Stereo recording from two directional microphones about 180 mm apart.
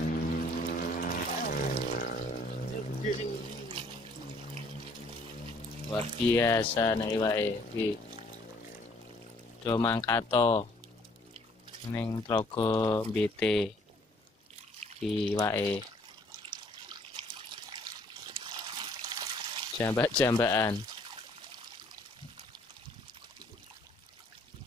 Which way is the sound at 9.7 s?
20° left (ahead or behind).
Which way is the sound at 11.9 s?
15° left (ahead or behind).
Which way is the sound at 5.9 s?
15° left (ahead or behind).